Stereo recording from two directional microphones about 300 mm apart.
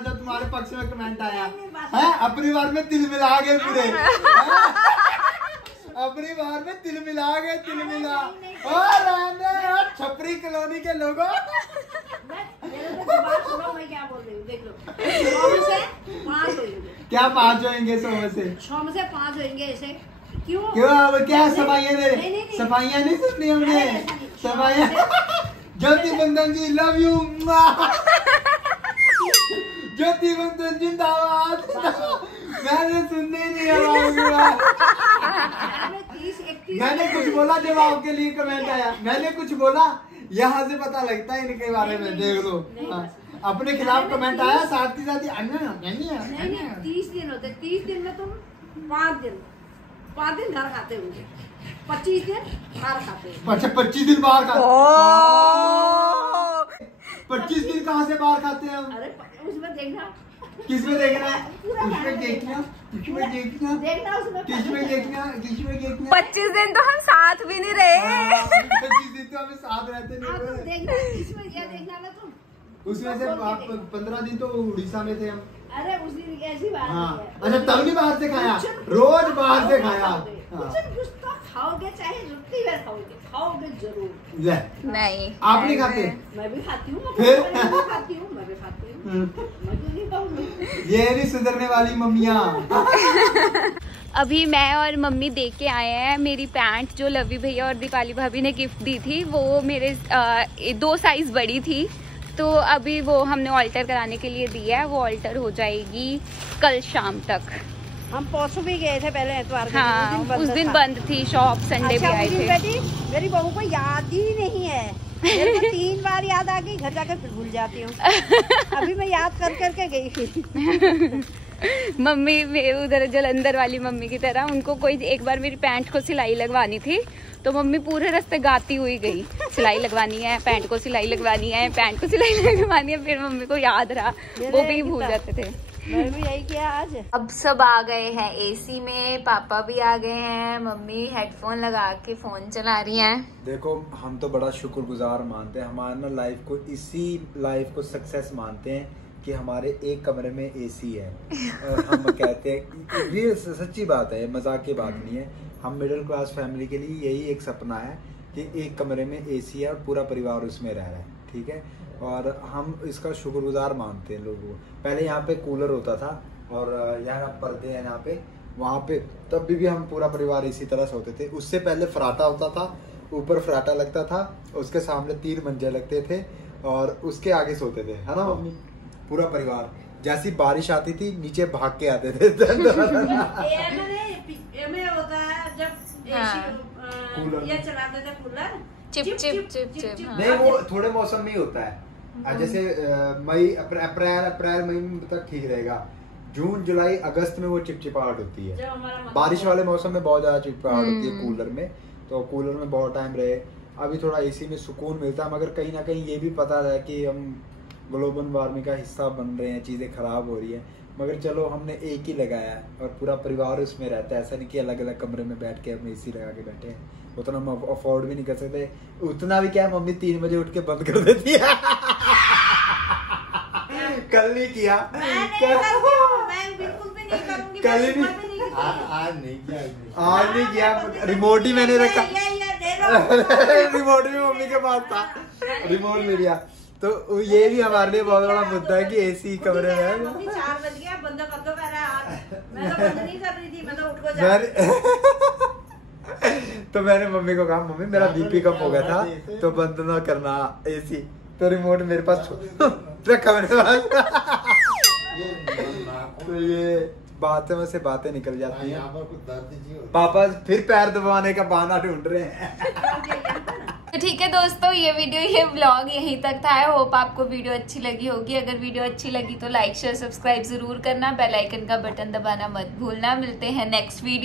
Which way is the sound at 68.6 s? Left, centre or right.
Centre.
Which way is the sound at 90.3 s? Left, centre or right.
Centre.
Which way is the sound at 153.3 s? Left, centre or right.
Right.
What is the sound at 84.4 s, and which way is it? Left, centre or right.
A man's voice, centre.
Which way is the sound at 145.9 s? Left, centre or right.
Right.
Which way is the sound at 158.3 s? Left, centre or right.
Centre.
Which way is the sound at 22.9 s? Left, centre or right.
Centre.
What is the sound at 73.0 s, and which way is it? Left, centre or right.
A man's voice, centre.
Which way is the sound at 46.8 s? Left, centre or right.
Right.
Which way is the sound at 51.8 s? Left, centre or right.
Centre.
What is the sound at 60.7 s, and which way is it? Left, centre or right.
A woman's voice, centre.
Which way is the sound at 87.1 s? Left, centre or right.
Centre.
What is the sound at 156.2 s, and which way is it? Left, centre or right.
Speech, centre.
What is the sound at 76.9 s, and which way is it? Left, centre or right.
A man's voice, centre.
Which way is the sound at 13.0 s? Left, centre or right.
Centre.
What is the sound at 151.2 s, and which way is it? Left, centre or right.
A woman's voice, centre.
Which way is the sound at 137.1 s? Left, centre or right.
Centre.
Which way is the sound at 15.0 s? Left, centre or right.
Centre.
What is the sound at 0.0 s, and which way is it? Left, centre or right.
Speech, centre.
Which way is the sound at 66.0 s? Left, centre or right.
Centre.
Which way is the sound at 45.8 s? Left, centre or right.
Centre.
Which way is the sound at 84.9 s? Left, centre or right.
Centre.